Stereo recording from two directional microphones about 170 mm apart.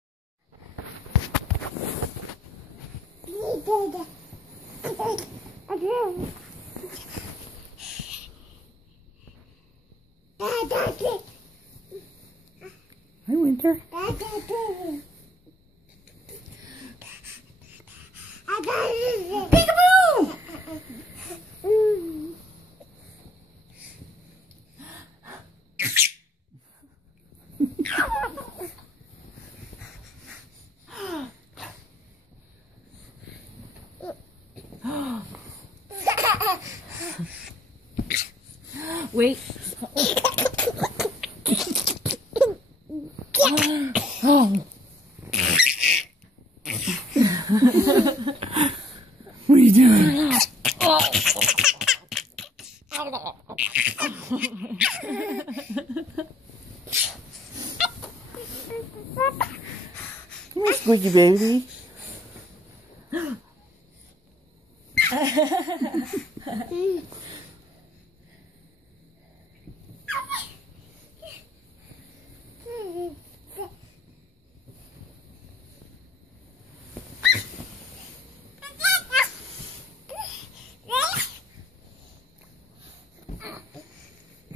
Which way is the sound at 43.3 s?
5° right (ahead or behind).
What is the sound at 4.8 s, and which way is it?
Laughter, 5° right (ahead or behind).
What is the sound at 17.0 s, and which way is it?
Beatboxing, 10° right (ahead or behind).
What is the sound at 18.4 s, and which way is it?
Baby cry, centre (ahead or behind).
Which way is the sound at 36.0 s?
15° right (ahead or behind).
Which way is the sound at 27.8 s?
5° left (ahead or behind).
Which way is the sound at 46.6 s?
Centre (ahead or behind).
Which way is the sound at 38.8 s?
15° right (ahead or behind).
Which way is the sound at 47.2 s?
20° right (ahead or behind).